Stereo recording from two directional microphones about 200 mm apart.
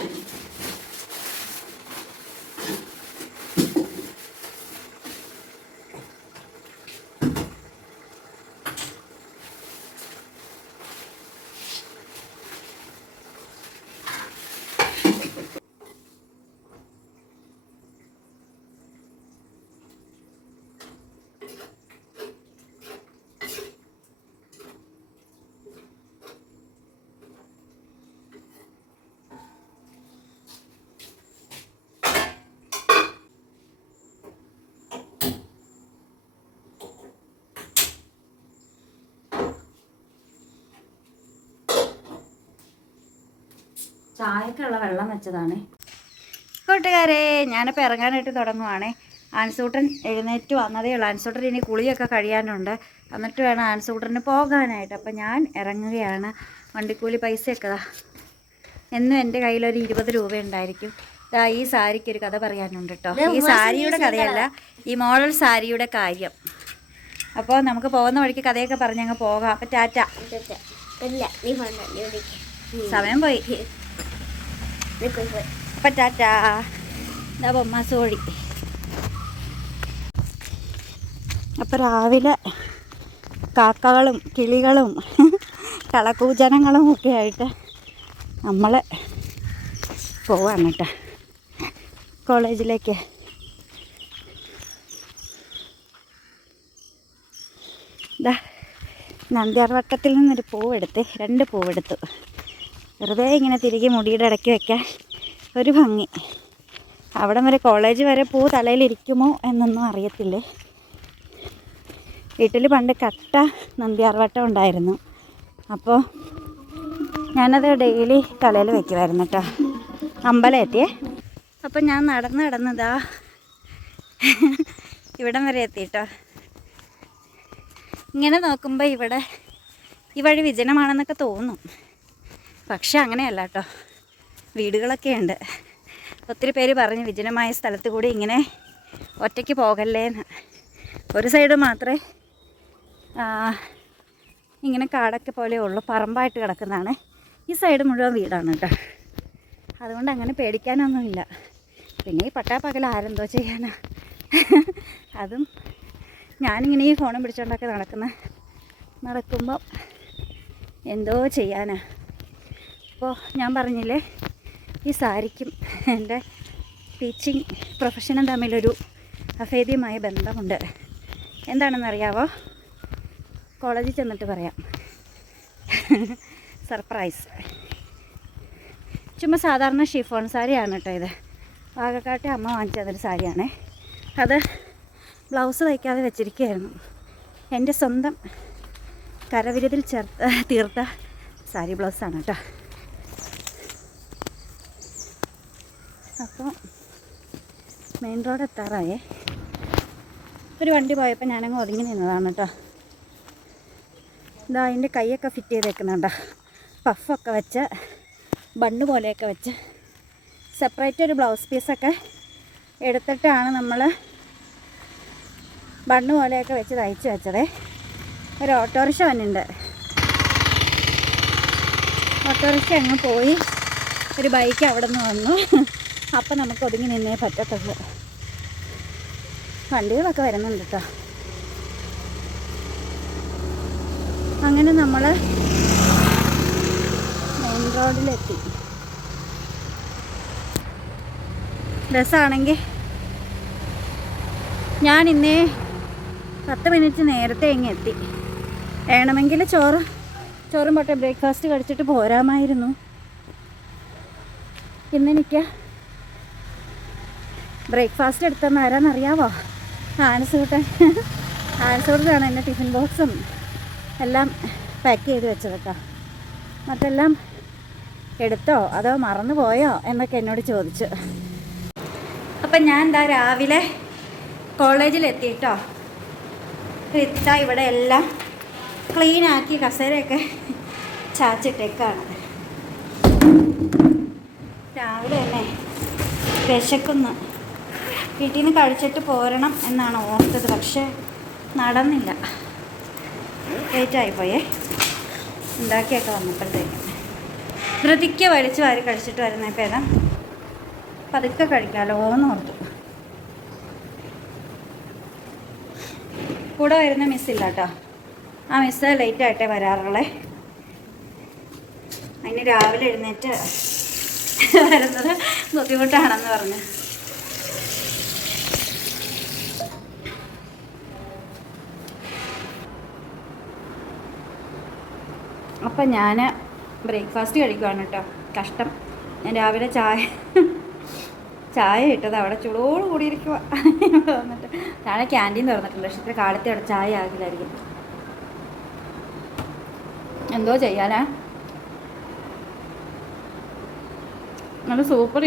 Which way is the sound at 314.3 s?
Centre (ahead or behind).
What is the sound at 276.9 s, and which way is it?
A woman's voice, 5° left (ahead or behind).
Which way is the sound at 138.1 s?
5° left (ahead or behind).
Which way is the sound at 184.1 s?
10° right (ahead or behind).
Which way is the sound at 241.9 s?
Centre (ahead or behind).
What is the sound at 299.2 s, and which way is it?
Speech, centre (ahead or behind).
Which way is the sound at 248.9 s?
5° right (ahead or behind).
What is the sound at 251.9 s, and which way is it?
Speech, 20° right (ahead or behind).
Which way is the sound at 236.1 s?
10° right (ahead or behind).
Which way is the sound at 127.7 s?
5° left (ahead or behind).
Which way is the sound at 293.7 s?
Centre (ahead or behind).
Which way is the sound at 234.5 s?
20° right (ahead or behind).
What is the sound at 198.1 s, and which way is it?
Speech, 15° right (ahead or behind).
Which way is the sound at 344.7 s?
5° left (ahead or behind).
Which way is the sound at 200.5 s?
30° right (ahead or behind).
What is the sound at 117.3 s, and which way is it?
A woman's voice, 10° right (ahead or behind).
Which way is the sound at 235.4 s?
35° left (ahead or behind).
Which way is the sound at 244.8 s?
Centre (ahead or behind).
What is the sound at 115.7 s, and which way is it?
Speech, 25° right (ahead or behind).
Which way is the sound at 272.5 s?
5° right (ahead or behind).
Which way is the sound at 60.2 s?
10° left (ahead or behind).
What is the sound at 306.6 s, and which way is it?
Speech, 5° left (ahead or behind).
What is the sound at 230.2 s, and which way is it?
Speech, 15° right (ahead or behind).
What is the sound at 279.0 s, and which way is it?
A woman's voice, 15° left (ahead or behind).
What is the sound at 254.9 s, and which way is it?
Speech, 15° right (ahead or behind).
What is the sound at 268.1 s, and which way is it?
Speech, 10° right (ahead or behind).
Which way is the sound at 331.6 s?
Centre (ahead or behind).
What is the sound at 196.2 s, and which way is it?
Speech, 15° right (ahead or behind).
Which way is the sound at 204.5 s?
10° right (ahead or behind).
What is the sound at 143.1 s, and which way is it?
Speech, 10° right (ahead or behind).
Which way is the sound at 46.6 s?
Centre (ahead or behind).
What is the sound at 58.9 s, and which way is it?
Speech, centre (ahead or behind).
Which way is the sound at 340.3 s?
Centre (ahead or behind).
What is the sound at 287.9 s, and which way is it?
A woman's voice, 10° left (ahead or behind).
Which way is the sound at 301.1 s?
5° left (ahead or behind).